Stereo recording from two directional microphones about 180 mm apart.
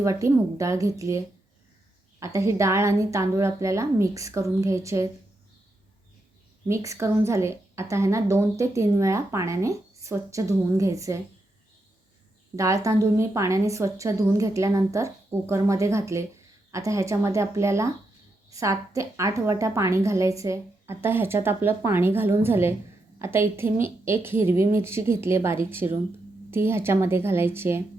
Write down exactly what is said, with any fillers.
वाटी मूग डाळ घेतली आहे. आता ही डाळ आणि तांदूळ आपल्याला मिक्स करून घ्यायचे आहेत. मिक्स करून झाले. आता ह्यांना दोन ते तीन वेळा पाण्याने स्वच्छ धुवून घ्यायचं आहे. डाळ तांदूळ मी पाण्याने स्वच्छ धुवून घेतल्यानंतर कुकरमध्ये घातले. आता ह्याच्यामध्ये आपल्याला सात ते आठ वाट्या पाणी घालायचं आहे. आता ह्याच्यात आपलं पाणी घालून झालं आहे. आता इथे मी एक हिरवी मिरची घेतली आहे बारीक चिरून, ती ह्याच्यामध्ये घालायची आहे.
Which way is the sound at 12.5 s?
15° right (ahead or behind).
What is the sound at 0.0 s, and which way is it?
A woman's voice, 15° right (ahead or behind).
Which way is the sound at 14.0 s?
15° right (ahead or behind).